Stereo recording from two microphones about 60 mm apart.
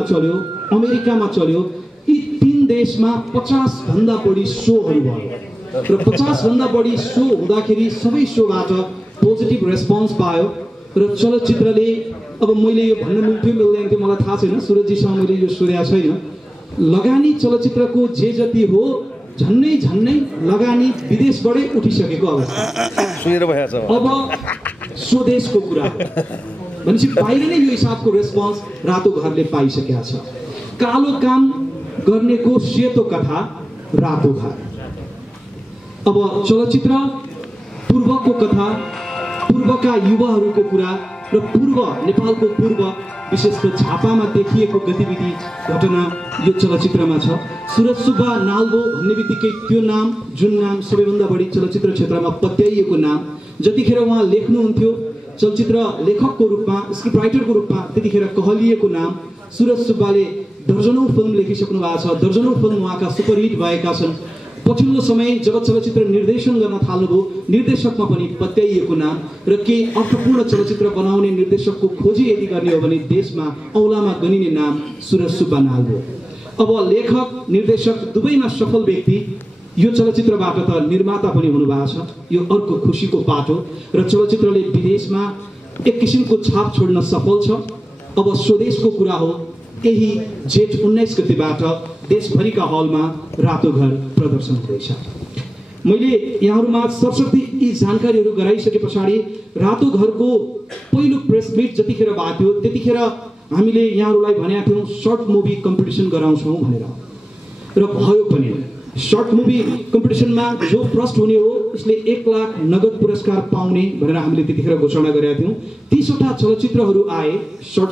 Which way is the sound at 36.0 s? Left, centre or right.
Centre.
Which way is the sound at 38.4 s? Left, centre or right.
Centre.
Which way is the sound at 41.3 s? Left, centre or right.
Centre.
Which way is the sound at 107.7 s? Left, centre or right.
Centre.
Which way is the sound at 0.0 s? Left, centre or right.
Centre.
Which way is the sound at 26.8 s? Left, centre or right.
Centre.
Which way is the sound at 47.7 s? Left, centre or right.
Centre.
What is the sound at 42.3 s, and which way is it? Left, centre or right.
Speech, centre.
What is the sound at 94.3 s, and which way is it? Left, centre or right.
A man's voice, centre.